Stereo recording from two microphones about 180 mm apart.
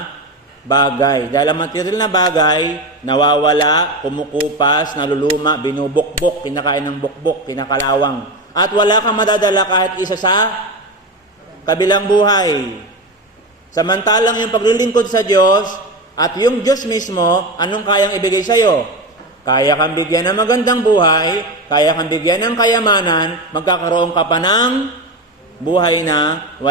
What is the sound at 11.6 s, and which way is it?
A man's voice, 25° left (ahead or behind).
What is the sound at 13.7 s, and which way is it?
A man's voice, 20° left (ahead or behind).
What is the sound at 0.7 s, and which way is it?
A man's voice, 20° left (ahead or behind).